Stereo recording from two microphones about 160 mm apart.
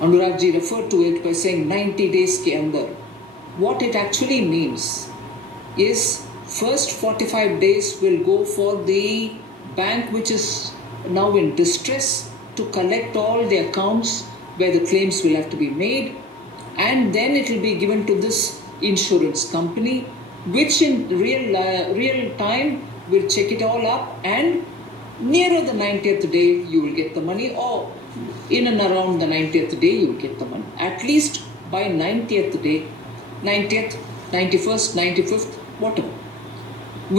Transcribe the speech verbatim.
Anurag ji referred to it by saying ninety days ke andar. What it actually means is first forty-five days will go for the bank which is now in distress to collect all the accounts where the claims will have to be made, and then it will be given to this insurance company which in real uh, real time will check it all up, and nearer the ninetieth day you will get the money, or in and around the ninetieth day you will get the money. At least by ninetieth day, ninetieth, ninety-first, ninety-fifth, whatever.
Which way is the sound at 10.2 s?
90° right.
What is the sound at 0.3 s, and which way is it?
Speech, 90° right.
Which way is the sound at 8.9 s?
90° right.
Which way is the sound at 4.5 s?
90° right.